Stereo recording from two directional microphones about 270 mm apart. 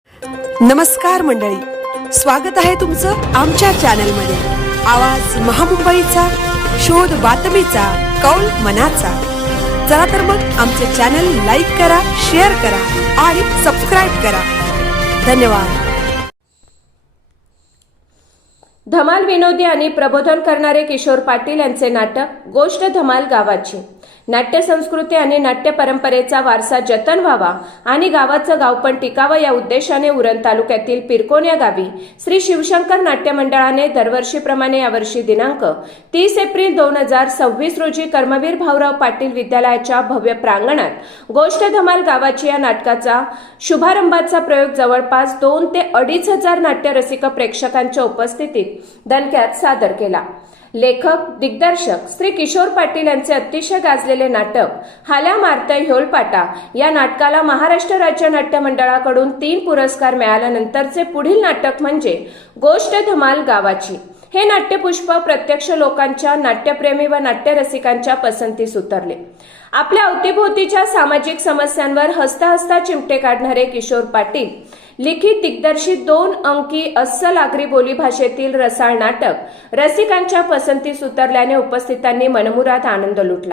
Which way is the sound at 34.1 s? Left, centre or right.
Centre.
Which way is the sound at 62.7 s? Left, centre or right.
Centre.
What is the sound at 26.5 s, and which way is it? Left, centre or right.
A woman's voice, centre.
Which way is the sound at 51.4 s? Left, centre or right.
Centre.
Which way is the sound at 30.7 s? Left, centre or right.
Centre.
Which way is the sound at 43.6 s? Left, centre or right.
Centre.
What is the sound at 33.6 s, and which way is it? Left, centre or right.
A woman's voice, centre.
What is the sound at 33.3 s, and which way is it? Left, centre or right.
A woman's voice, centre.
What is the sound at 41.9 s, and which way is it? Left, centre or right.
A woman's voice, centre.